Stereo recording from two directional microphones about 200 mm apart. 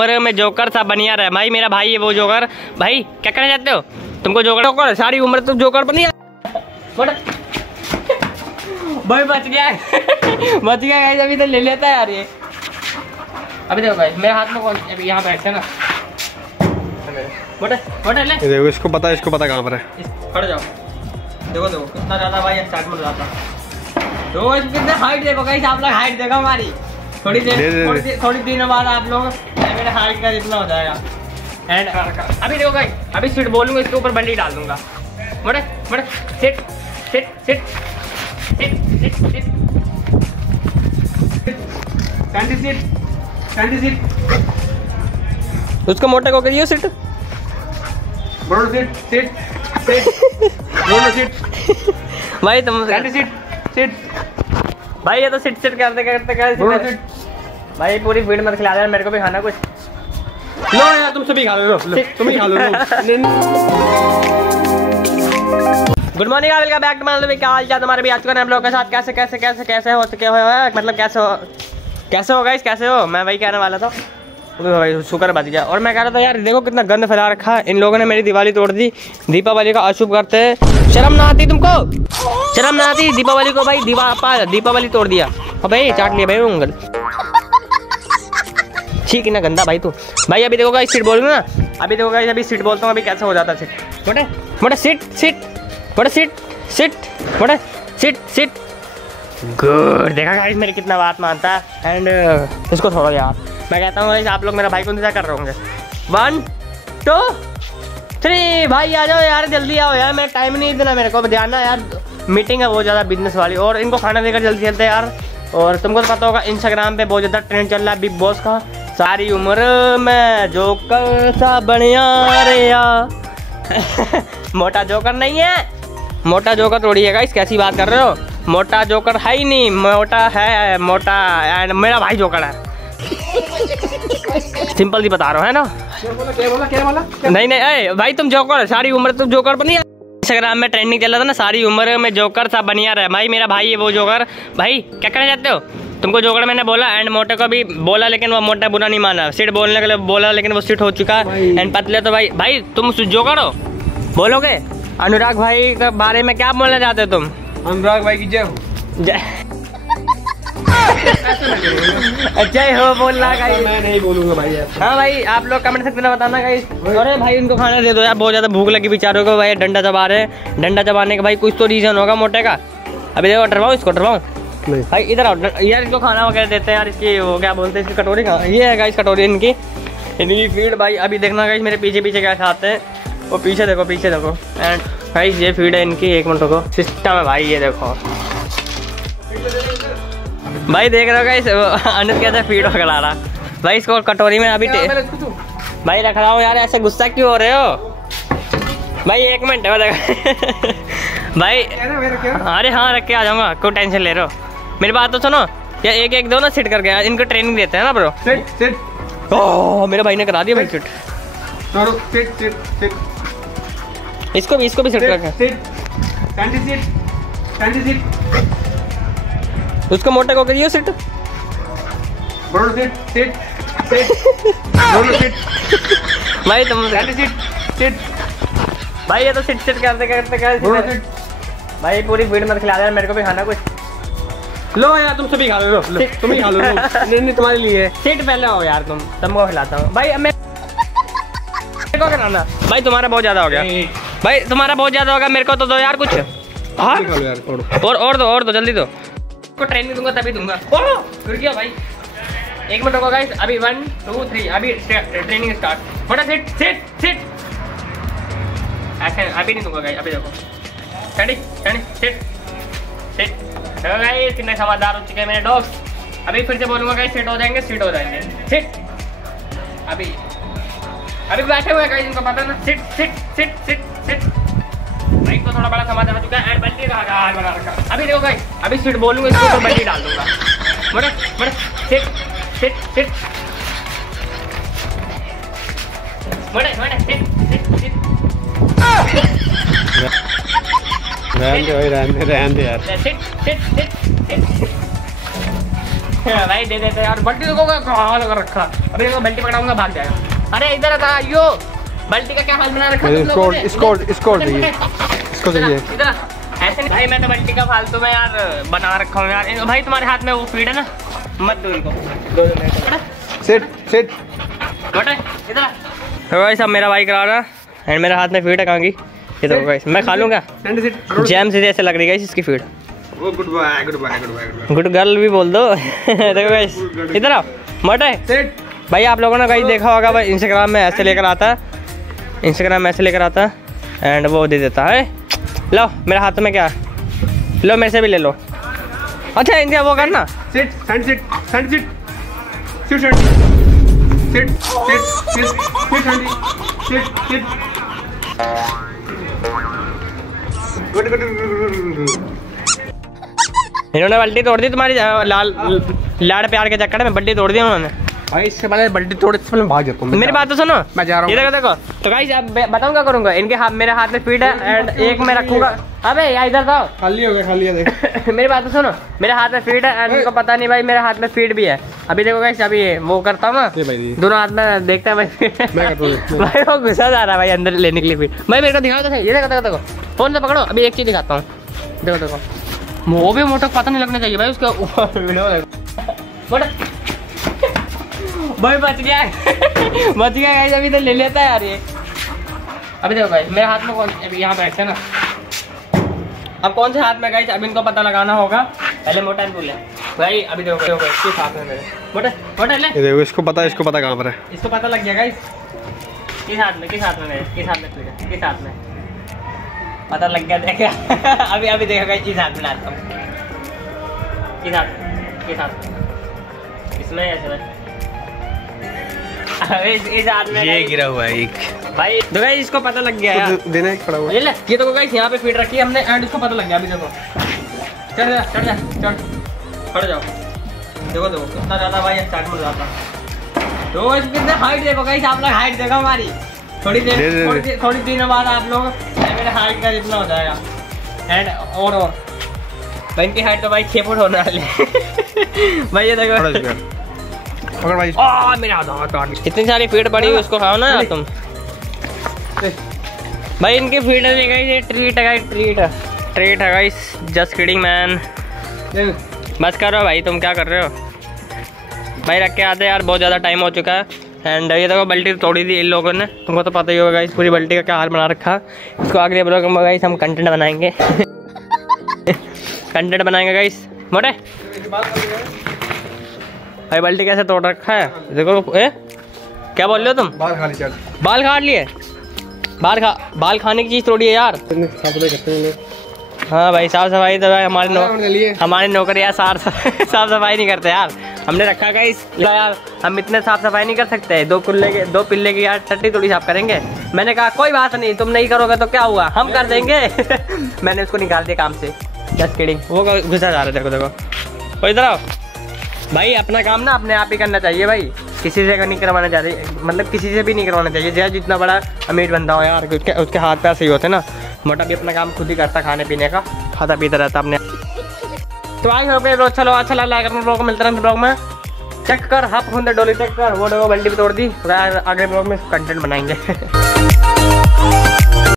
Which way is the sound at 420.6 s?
Centre (ahead or behind).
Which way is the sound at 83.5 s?
15° left (ahead or behind).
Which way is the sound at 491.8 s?
40° right (ahead or behind).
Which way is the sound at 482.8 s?
Centre (ahead or behind).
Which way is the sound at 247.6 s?
5° right (ahead or behind).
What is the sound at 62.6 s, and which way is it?
Speech, 10° left (ahead or behind).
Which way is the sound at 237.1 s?
35° right (ahead or behind).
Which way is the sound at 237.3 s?
20° right (ahead or behind).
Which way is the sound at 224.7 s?
Centre (ahead or behind).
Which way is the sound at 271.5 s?
5° left (ahead or behind).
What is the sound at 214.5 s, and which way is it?
A man's voice, 10° right (ahead or behind).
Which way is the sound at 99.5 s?
Centre (ahead or behind).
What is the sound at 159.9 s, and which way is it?
Music, centre (ahead or behind).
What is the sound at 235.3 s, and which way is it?
Speech, 30° right (ahead or behind).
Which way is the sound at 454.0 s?
45° right (ahead or behind).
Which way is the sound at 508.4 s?
10° right (ahead or behind).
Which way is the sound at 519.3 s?
Centre (ahead or behind).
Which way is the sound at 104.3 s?
Centre (ahead or behind).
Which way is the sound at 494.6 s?
15° right (ahead or behind).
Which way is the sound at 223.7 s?
15° right (ahead or behind).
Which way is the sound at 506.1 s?
55° right (ahead or behind).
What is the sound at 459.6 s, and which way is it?
Speech, centre (ahead or behind).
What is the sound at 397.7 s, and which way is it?
A woman's voice, 5° right (ahead or behind).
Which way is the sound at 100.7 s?
15° left (ahead or behind).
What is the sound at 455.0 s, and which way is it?
Speech, centre (ahead or behind).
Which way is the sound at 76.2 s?
35° left (ahead or behind).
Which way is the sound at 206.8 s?
5° right (ahead or behind).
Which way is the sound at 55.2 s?
10° left (ahead or behind).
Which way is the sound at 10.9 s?
35° right (ahead or behind).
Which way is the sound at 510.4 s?
15° right (ahead or behind).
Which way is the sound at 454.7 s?
35° right (ahead or behind).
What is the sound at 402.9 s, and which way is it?
Speech, 10° right (ahead or behind).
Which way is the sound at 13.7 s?
5° right (ahead or behind).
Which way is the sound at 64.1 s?
Centre (ahead or behind).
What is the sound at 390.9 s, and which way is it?
Speech, 35° right (ahead or behind).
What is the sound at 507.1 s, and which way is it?
Speech, 5° right (ahead or behind).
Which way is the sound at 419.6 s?
10° right (ahead or behind).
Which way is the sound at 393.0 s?
5° right (ahead or behind).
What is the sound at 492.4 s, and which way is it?
Speech, 25° right (ahead or behind).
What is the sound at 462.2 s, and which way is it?
Speech, centre (ahead or behind).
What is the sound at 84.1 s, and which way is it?
Speech, centre (ahead or behind).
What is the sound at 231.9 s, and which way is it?
Speech, 10° left (ahead or behind).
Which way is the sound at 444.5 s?
Centre (ahead or behind).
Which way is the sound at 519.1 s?
15° right (ahead or behind).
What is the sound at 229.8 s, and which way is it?
Speech, centre (ahead or behind).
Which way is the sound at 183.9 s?
5° right (ahead or behind).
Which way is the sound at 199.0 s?
15° right (ahead or behind).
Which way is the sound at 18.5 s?
10° right (ahead or behind).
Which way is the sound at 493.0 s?
Centre (ahead or behind).